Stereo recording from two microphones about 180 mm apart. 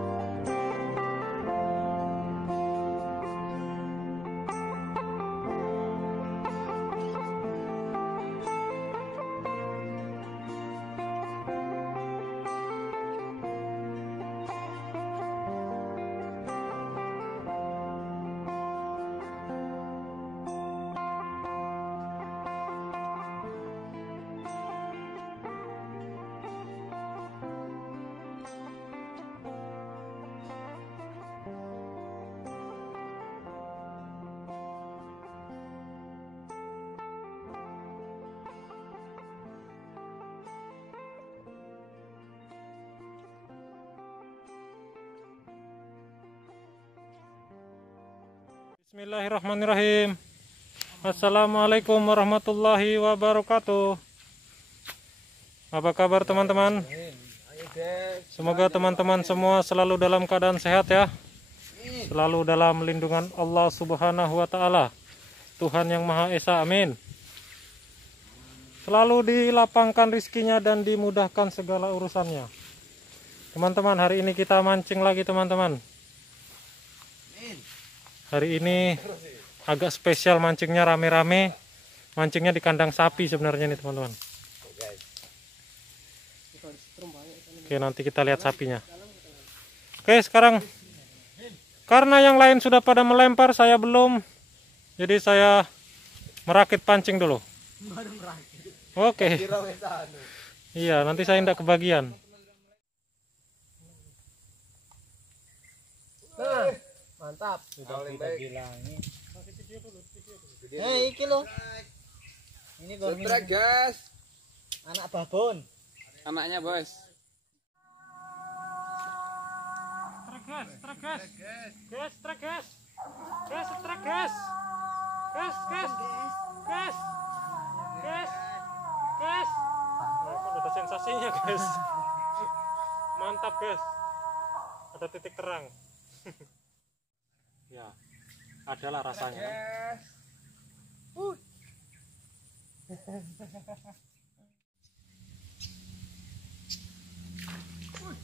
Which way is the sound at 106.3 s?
10° right (ahead or behind).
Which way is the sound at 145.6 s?
35° left (ahead or behind).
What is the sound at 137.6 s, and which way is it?
Speech, 20° right (ahead or behind).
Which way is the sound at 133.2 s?
5° right (ahead or behind).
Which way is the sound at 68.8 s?
15° left (ahead or behind).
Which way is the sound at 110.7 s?
30° right (ahead or behind).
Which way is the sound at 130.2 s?
Centre (ahead or behind).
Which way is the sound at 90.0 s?
Centre (ahead or behind).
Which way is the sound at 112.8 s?
30° right (ahead or behind).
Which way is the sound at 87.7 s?
5° left (ahead or behind).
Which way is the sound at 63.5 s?
15° left (ahead or behind).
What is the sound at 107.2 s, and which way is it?
Speech, 20° right (ahead or behind).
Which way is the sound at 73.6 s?
15° left (ahead or behind).